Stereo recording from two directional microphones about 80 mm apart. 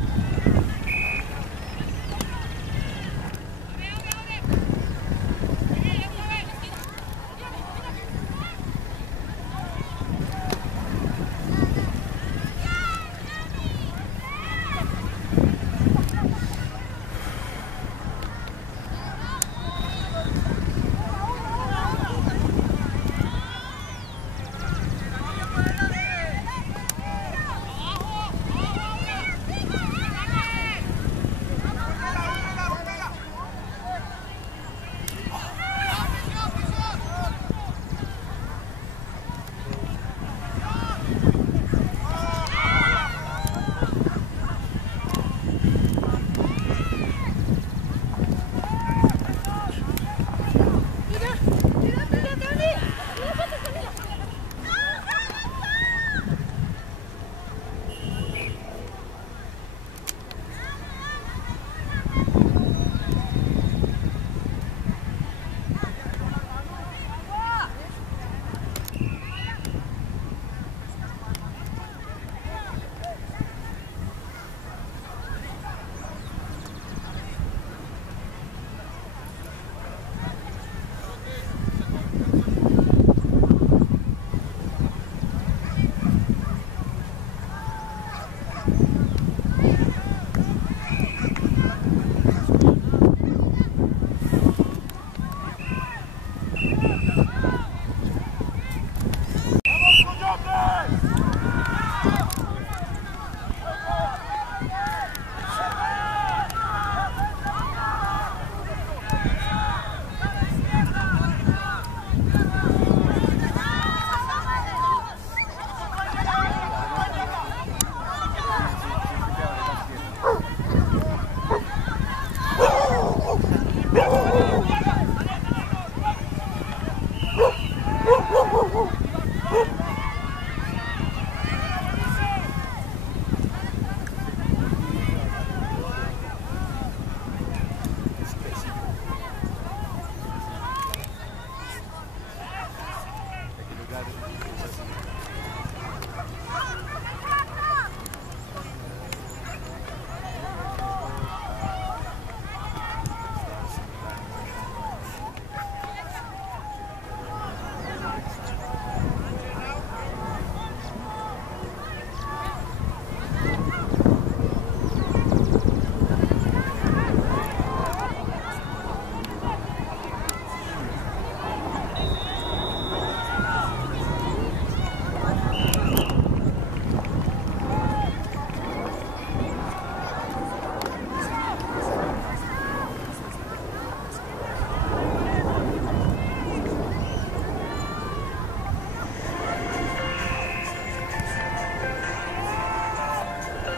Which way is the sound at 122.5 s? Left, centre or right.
Centre.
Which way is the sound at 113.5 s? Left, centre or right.
Centre.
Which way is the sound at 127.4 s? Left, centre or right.
Centre.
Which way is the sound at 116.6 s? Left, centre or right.
Centre.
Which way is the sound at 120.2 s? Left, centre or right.
Left.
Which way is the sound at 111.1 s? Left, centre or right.
Left.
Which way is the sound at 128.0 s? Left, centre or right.
Centre.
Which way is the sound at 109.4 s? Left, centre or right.
Left.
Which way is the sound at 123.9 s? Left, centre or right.
Centre.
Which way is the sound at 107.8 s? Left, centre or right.
Left.